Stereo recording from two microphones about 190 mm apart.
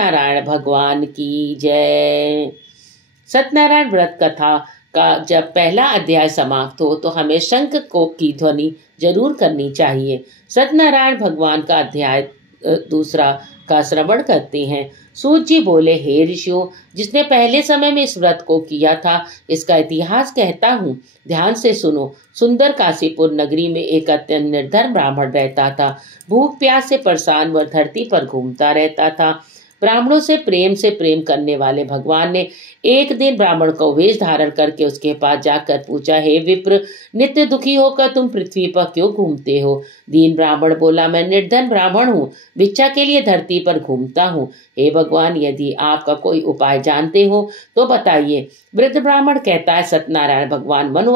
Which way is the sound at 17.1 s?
40° right (ahead or behind).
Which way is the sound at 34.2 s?
45° right (ahead or behind).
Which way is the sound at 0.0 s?
45° right (ahead or behind).